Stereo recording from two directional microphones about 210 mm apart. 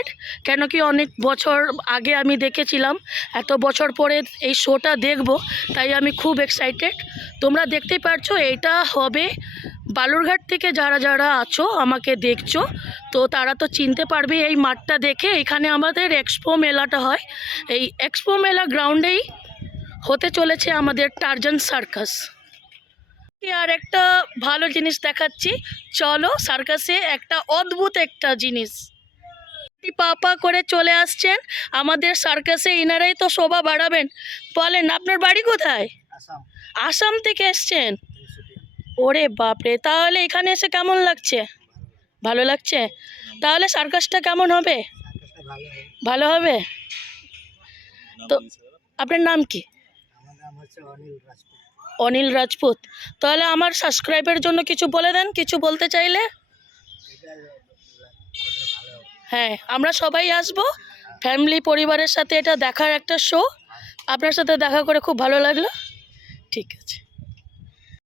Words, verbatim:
কেন কি অনেক বছর আগে আমি দেখেছিলাম, এত বছর পরে এই শোটা দেখব, তাই আমি খুব এক্সাইটেড। তোমরা দেখতেই পারছো এটা হবে বালুরঘাট থেকে যারা যারা আছো আমাকে দেখছো তো তারা তো চিনতে পারবে এই মাঠটা দেখে। এখানে আমাদের এক্সপো মেলাটা হয়, এই এক্সপো মেলা গ্রাউন্ডেই হতে চলেছে আমাদের টারজান সার্কাস। আর একটা ভালো জিনিস দেখাচ্ছি, চলো সার্কাসে একটা অদ্ভুত একটা জিনিস পাপা করে চলে আসছেন আমাদের সার্কাসে। ইনারাই তো শোভা বাড়াবেন। বলেন আপনার বাড়ি কোথায়? আসাম থেকে এসছেন? ওরে বাপরে, তাহলে এখানে এসে কেমন লাগছে? ভালো লাগছে। তাহলে সার্কাসটা কেমন হবে? ভালো হবে। তো আপনার নাম কি? অনিল রাজপুত। তাহলে আমার সাবস্ক্রাইবের জন্য কিছু বলে দেন, কিছু বলতে চাইলে। হ্যাঁ, আমরা সবাই আসবো ফ্যামিলি পরিবারের সাথে, এটা দেখার একটা শো। আপনার সাথে দেখা করে খুব ভালো লাগলো। ঠিক আছে।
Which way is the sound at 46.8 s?
50° right (ahead or behind).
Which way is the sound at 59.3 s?
Centre (ahead or behind).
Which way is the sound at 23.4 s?
Centre (ahead or behind).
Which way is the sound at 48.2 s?
40° right (ahead or behind).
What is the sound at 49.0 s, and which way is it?
Speech, centre (ahead or behind).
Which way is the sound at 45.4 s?
5° right (ahead or behind).